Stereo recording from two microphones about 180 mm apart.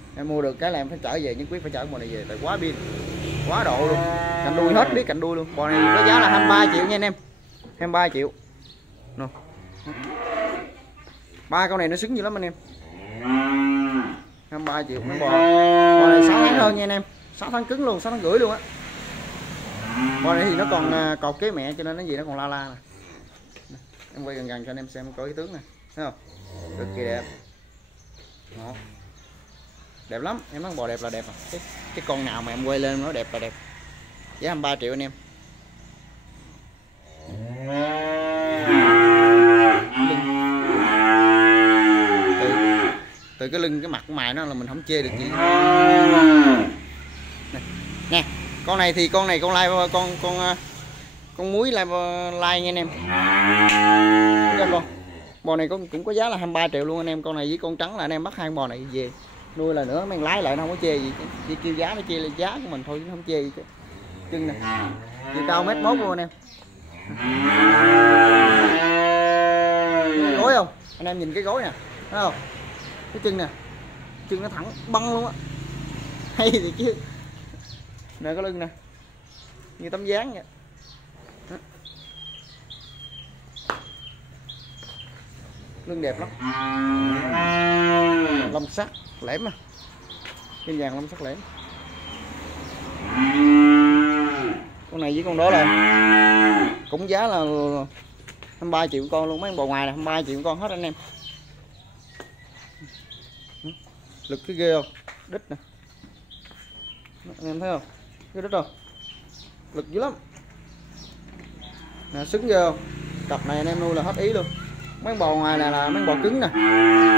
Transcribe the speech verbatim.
Em mua được cái là em phải trở về, Nhất quyết phải trở con này về tại quá pin, quá độ luôn. Cạnh đuôi hết biết cạnh đuôi luôn. Bò này có giá là hai mươi ba triệu nha anh em. hai mươi ba triệu. Nè. Ba con này nó xứng dữ lắm anh em. hai mươi ba triệu con bò. Bò này sáu tháng hơn nha anh em. sáu tháng cứng luôn, sáu tháng rưỡi luôn á. Bò này thì nó còn cột kế mẹ cho nên nó gì nó còn la la nè. Em quay gần gần cho anh em xem có cái tướng nè, thấy không? Cực kỳ đẹp. Đó. Đẹp lắm, em nói bò đẹp là đẹp à. Cái, cái con nào mà em quay lên nó đẹp là đẹp. Giá hai mươi ba triệu anh em. Từ, từ cái lưng cái mặt của mày nó là mình không chê được gì. Nè, nè. Con này thì con này con lai con con con muối lai lai nha anh em. Con bò này cũng cũng có giá là hai mươi ba triệu luôn anh em. Con này với con trắng là anh em bắt hai con bò này về nuôi là nữa, mang lái lại nó không có chê gì, chỉ kêu giá nó chê là giá của mình thôi chứ không chê gì chứ. Chân nè, chiều cao mét mốt luôn anh em. Cái gối không? Anh em nhìn cái gối nè, thấy không? Cái chân nè, chân nó thẳng băng luôn á. Hay thì chứ. Nè cái lưng nè, như tấm dáng vậy. Lưng đẹp lắm, lông sắt lẻm à, cái vàng lông sắt lẻm. Con này với con đó là cũng giá là hai mươi ba triệu con luôn, mấy con bò ngoài là hai mươi ba triệu con hết anh em. Lực cái ghê không, đít nè, anh em thấy không, cái đít không, lực dữ lắm nè, xứng ghê không. Cặp này anh em nuôi là hết ý luôn. Mấy bò ngoài này là mấy bò cứng nè.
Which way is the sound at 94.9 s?
5° left (ahead or behind).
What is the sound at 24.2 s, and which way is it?
Speech, 10° left (ahead or behind).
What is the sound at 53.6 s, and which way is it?
Music, 35° right (ahead or behind).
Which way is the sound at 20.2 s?
15° left (ahead or behind).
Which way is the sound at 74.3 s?
15° left (ahead or behind).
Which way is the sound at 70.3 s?
10° left (ahead or behind).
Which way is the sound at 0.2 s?
10° left (ahead or behind).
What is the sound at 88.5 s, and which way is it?
Speech, 5° right (ahead or behind).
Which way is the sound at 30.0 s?
Centre (ahead or behind).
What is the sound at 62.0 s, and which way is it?
Speech, centre (ahead or behind).